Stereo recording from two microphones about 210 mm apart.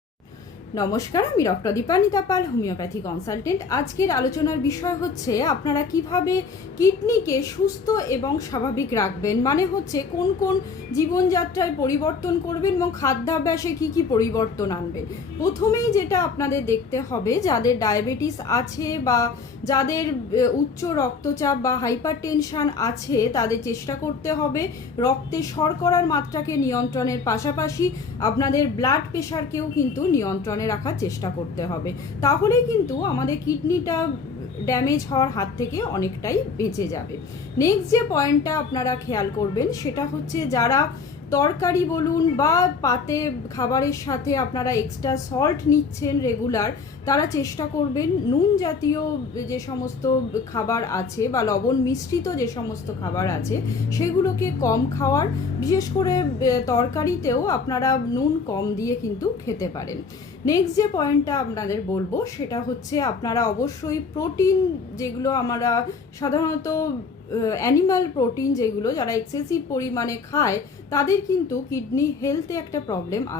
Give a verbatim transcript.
नमस्कार आमी डॉक्टर दीपानिता पाल homeopathy consultant. आजकेर आलोचनार विषय होच्छे आपनारा किभाबे किडनीके सुस्थ एवं स्वाभाविक राखबेन, माने होच्छे कोन कोन जीवनयात्राय परिवर्तन करबेन एबं खाद्याभ्यासे की की परिवर्तन आनबेन। प्रथमेई जेटा आपनादेर देखते हबे जादेर डायबेटिस आछे बा जादेर उच्च रक्तचाप बा हाइपारटेनशन आछे तादेर चेष्टा करते हबे रक्ते शर्करार मात्राके नियंत्रणेर पाशापाशि आपनादेर ब्लाड प्रेशारकेও किन्तु नियंत्रण রাখার চেষ্টা করতে হবে, তাহলেই কিন্তু আমাদের কিডনিটা ড্যামেজ হওয়ার হাত থেকে অনেকটাই বেঁচে যাবে। নেক্সট যে পয়েন্টটা আপনারা খেয়াল করবেন সেটা হচ্ছে যারা তরকারি বলুন বা পাতে খাবারের সাথে আপনারা এক্সট্রা সল্ট নিচ্ছেন রেগুলার, তারা চেষ্টা করবেন নুন জাতীয় যে সমস্ত খাবার আছে বা লবণ মিশ্রিত যে সমস্ত খাবার আছে সেগুলোকে কম খাওয়ার। বিশেষ করে তরকারিতেও আপনারা নুন কম দিয়ে কিন্তু খেতে পারেন। নেক্সট যে পয়েন্টটা আপনাদের বলবো সেটা হচ্ছে আপনারা অবশ্যই প্রোটিন যেগুলো আমরা সাধারণত অ্যানিমাল প্রোটিন যেগুলো যারা এক্সেসিভ পরিমাণে খায় তাদের কিন্তু কিডনি হেলথে একটা প্রবলেম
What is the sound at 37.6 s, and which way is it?
A woman's voice, 15° left (ahead or behind).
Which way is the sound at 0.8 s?
15° left (ahead or behind).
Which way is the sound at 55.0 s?
15° left (ahead or behind).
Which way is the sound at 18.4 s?
15° left (ahead or behind).